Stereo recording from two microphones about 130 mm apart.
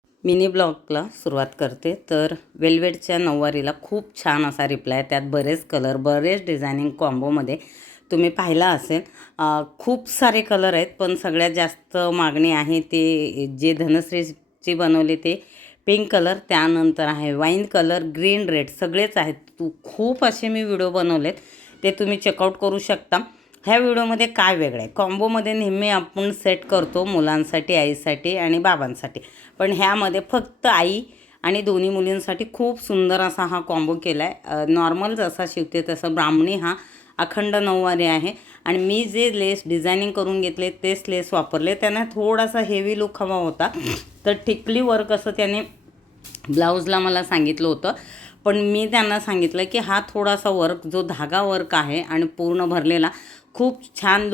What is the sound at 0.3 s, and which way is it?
Speech, 25° left (ahead or behind).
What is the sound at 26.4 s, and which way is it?
Speech, 15° left (ahead or behind).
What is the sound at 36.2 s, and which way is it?
A woman's voice, 10° left (ahead or behind).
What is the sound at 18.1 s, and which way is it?
Speech, 20° left (ahead or behind).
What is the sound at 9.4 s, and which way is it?
Speech, 10° left (ahead or behind).